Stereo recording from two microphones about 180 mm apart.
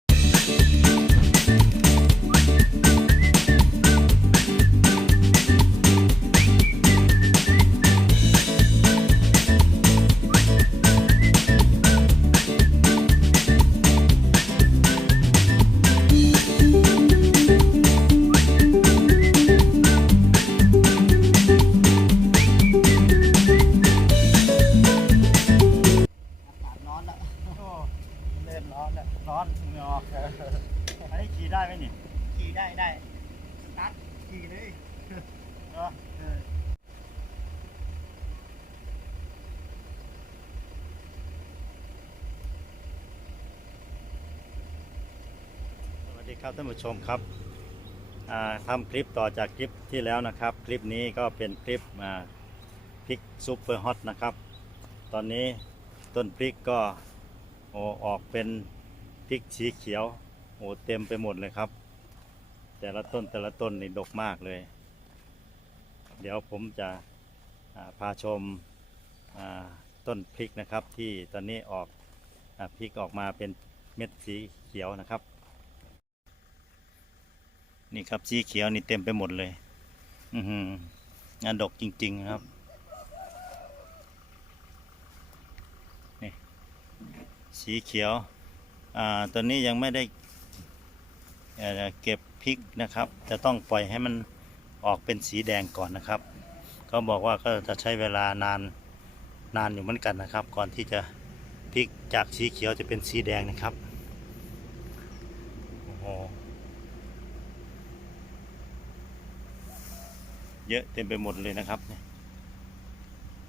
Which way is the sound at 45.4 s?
50° right (ahead or behind).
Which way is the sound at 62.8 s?
5° left (ahead or behind).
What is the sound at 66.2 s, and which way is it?
Speech, 5° left (ahead or behind).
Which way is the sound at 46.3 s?
Centre (ahead or behind).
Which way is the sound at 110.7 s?
Centre (ahead or behind).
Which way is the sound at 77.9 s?
Centre (ahead or behind).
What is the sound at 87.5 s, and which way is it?
Speech, centre (ahead or behind).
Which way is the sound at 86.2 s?
Centre (ahead or behind).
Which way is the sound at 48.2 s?
5° left (ahead or behind).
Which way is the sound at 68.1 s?
Centre (ahead or behind).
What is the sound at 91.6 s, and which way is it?
Speech, centre (ahead or behind).